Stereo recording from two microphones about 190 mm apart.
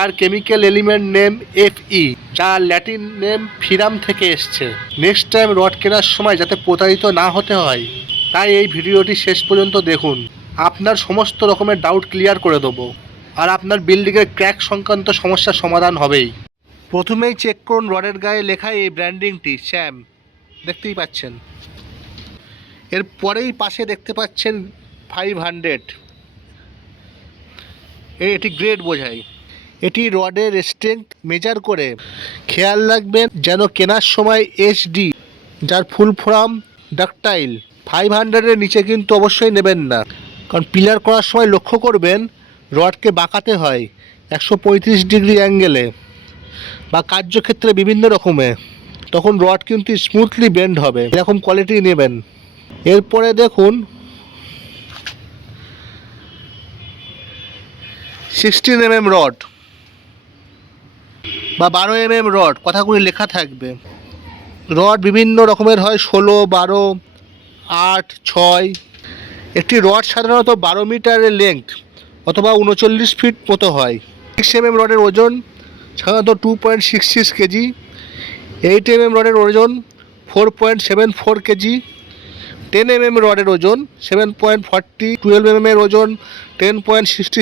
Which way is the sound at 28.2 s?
10° right (ahead or behind).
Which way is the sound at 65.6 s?
5° right (ahead or behind).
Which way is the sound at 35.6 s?
20° right (ahead or behind).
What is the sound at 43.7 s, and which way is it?
Speech, 20° right (ahead or behind).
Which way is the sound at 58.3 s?
10° right (ahead or behind).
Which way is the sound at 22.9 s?
Centre (ahead or behind).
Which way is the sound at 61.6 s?
5° right (ahead or behind).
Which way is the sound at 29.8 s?
20° right (ahead or behind).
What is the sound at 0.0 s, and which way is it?
A man's voice, 10° right (ahead or behind).